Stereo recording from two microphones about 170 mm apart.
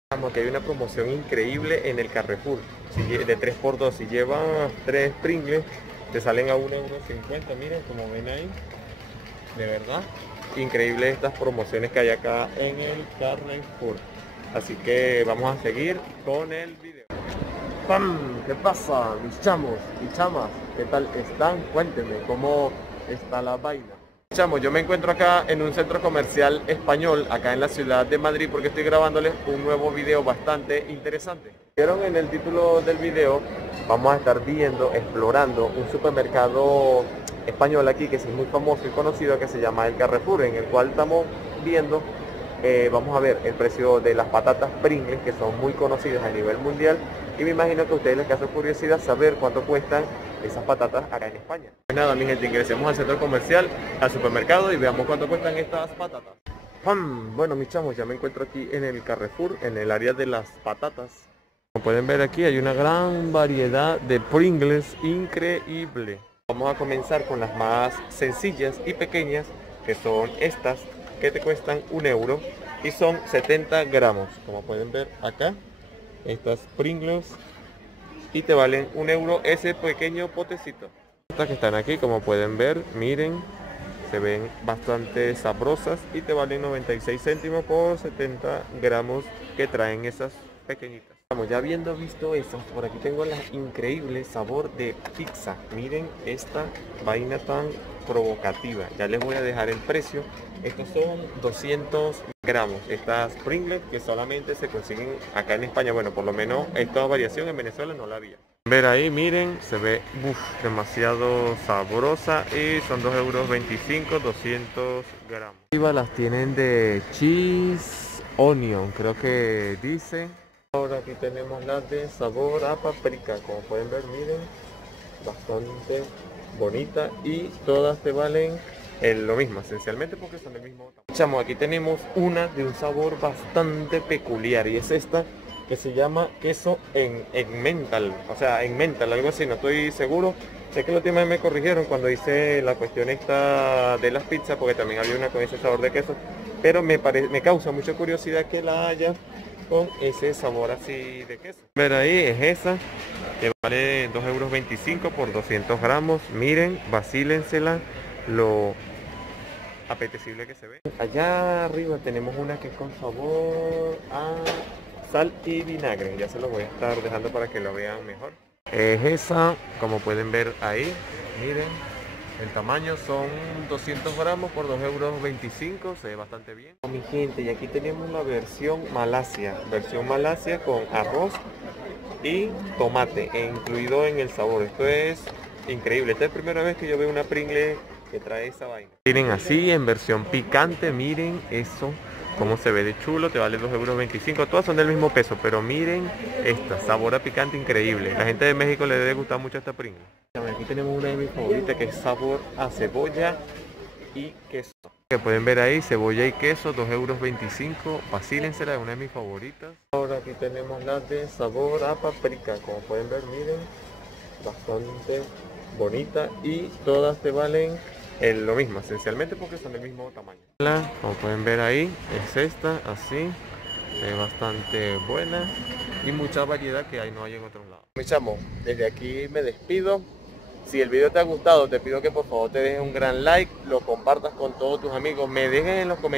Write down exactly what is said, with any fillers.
Aquí hay una promoción increíble en el Carrefour, de tres por dos. Si llevas tres Pringles te salen a un euro cincuenta, miren como ven ahí. De verdad, increíble estas promociones que hay acá en el Carrefour. Así que vamos a seguir con el video. ¡Pam! ¿Qué pasa, mis chamos y chamas? ¿Qué tal están? Cuéntenme cómo está la vaina. Chamos, yo me encuentro acá en un centro comercial español, acá en la ciudad de Madrid, porque estoy grabándoles un nuevo video bastante interesante. Vieron en el título del video, vamos a estar viendo, explorando un supermercado español aquí que es muy famoso y conocido, que se llama el Carrefour, en el cual estamos viendo, eh, vamos a ver el precio de las patatas Pringles, que son muy conocidas a nivel mundial, y me imagino que a ustedes les causa curiosidad saber cuánto cuestan esas patatas acá en España. Pues nada, mi gente, ingresemos al centro comercial, al supermercado, y veamos cuánto cuestan estas patatas. ¡Pam! Bueno, mis chamos, ya me encuentro aquí en el Carrefour, en el área de las patatas. Como pueden ver aquí hay una gran variedad de Pringles increíble. Vamos a comenzar con las más sencillas y pequeñas, que son estas, que te cuestan un euro y son setenta gramos. Como pueden ver acá, estas Pringles, y te valen un euro ese pequeño potecito. Estas que están aquí, como pueden ver, miren, se ven bastante sabrosas y te valen noventa y seis céntimos por setenta gramos que traen esas pequeñitas. Vamos, ya habiendo visto esas, por aquí tengo la increíble sabor de pizza. Miren esta vaina tan provocativa. Ya les voy a dejar el precio. Estos son doscientos gramos. Estas Pringles que solamente se consiguen acá en España. Bueno, por lo menos esta variación en Venezuela no la había. Ver ahí, miren, se ve uf, demasiado sabrosa y son dos euros veinticinco, doscientos gramos. Arriba las tienen de cheese onion, creo que dice. Ahora aquí tenemos las de sabor a paprika, como pueden ver, miren, bastante bonita, y todas te valen el, lo mismo, esencialmente porque son del mismo tamaño. Chamo, aquí tenemos una de un sabor bastante peculiar, y es esta que se llama queso en, en mental, o sea, en mental, algo así, no estoy seguro. Sé que la última vez me corrigieron cuando hice la cuestión esta de las pizzas, porque también había una con ese sabor de queso, pero me, pare, me causa mucha curiosidad que la haya con ese sabor así de queso. Ver ahí, es esa, que vale dos euros veinticinco por doscientos gramos. Miren, vacílensela lo apetecible que se ve. Allá arriba tenemos una que es con sabor a sal y vinagre. Ya se los voy a estar dejando para que lo vean mejor. Es esa, como pueden ver ahí, miren, el tamaño son doscientos gramos por dos euros veinticinco, se ve bastante bien. Mi gente, y aquí tenemos la versión Malasia, versión Malasia con arroz y tomate, e incluido en el sabor. Esto es increíble, esta es la primera vez que yo veo una Pringle que trae esa vaina. Miren así, en versión picante, miren eso, cómo se ve de chulo, te vale dos euros veinticinco, todas son del mismo peso, pero miren esta, sabor a picante increíble. La gente de México le debe gustar mucho esta Pringle. Aquí tenemos una de mis favoritas que es sabor a cebolla y queso. Que pueden ver ahí, cebolla y queso, dos euros veinticinco, vacílensela, es una de mis favoritas. Ahora aquí tenemos la de sabor a paprika, como pueden ver, miren, bastante bonita, y todas te valen el, lo mismo, esencialmente porque son del mismo tamaño. Como pueden ver ahí, es esta, así, es bastante buena y mucha variedad que hay, no hay en otros lados. Mis chamos, desde aquí me despido. Si el video te ha gustado, te pido que por favor te dejes un gran like, lo compartas con todos tus amigos, me dejes en los comentarios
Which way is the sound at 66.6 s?
Centre (ahead or behind).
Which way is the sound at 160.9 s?
20° right (ahead or behind).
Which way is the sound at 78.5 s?
5° right (ahead or behind).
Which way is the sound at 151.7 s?
20° left (ahead or behind).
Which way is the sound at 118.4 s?
40° left (ahead or behind).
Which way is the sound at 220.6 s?
30° left (ahead or behind).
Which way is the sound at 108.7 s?
20° left (ahead or behind).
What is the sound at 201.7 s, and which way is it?
Speech, centre (ahead or behind).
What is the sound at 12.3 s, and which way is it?
Speech, 20° right (ahead or behind).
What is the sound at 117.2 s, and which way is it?
A man's voice, 35° left (ahead or behind).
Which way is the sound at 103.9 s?
30° right (ahead or behind).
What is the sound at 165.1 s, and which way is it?
Speech, 15° right (ahead or behind).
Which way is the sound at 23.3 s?
20° left (ahead or behind).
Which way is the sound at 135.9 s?
30° right (ahead or behind).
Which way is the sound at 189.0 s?
15° left (ahead or behind).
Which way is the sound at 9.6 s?
45° right (ahead or behind).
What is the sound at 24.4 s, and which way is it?
A man's voice, centre (ahead or behind).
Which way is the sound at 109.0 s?
35° left (ahead or behind).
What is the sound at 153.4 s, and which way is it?
Speech, 5° left (ahead or behind).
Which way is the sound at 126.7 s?
10° left (ahead or behind).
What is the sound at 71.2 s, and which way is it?
Speech, 5° right (ahead or behind).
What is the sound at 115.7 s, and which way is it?
Speech, 30° left (ahead or behind).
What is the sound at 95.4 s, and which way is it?
A man's voice, 5° right (ahead or behind).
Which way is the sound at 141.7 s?
Centre (ahead or behind).